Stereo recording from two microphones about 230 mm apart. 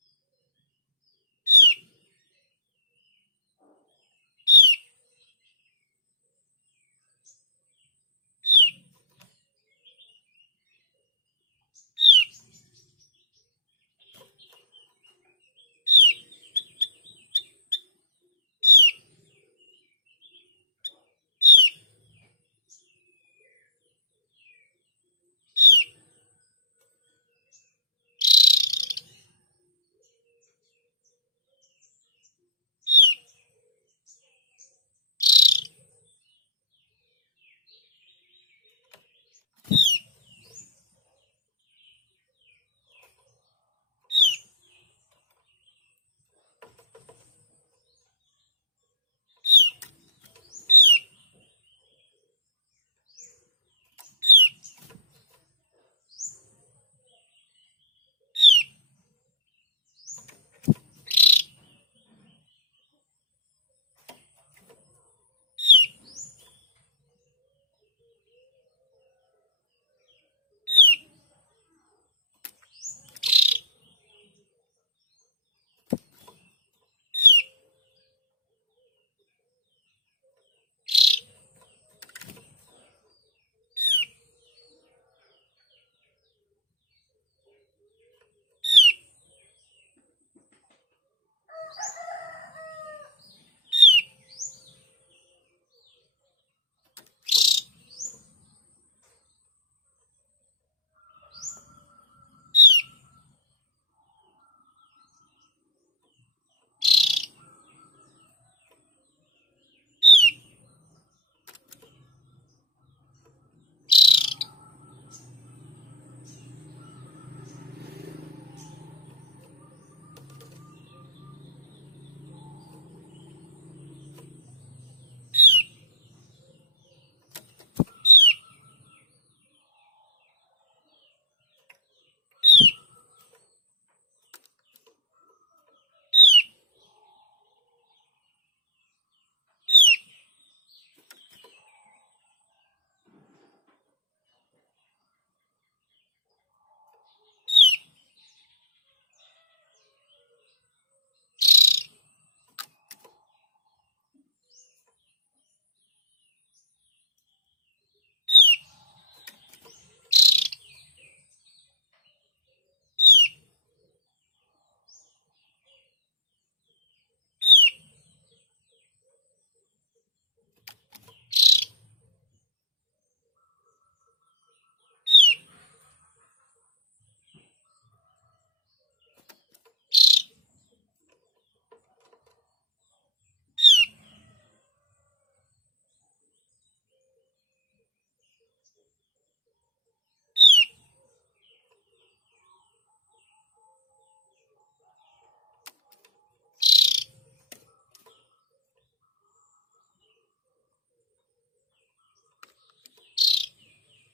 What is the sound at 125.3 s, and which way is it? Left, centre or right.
Owl, centre.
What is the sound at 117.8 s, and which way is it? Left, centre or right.
Vehicle, right.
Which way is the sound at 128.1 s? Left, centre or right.
Centre.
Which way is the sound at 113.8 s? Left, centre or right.
Left.